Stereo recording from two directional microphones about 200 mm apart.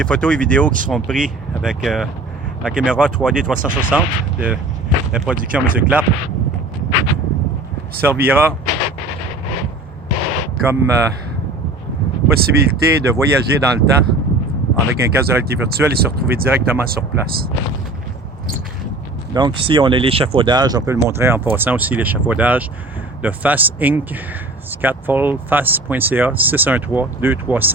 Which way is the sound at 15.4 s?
50° right (ahead or behind).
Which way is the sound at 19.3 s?
25° right (ahead or behind).